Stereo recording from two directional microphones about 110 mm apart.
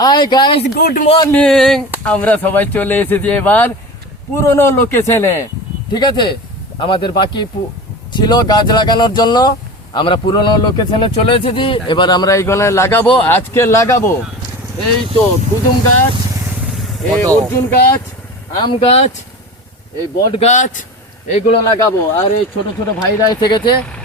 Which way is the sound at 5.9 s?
45° left (ahead or behind).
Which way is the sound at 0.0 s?
40° left (ahead or behind).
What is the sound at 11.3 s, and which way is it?
A man's voice, 55° left (ahead or behind).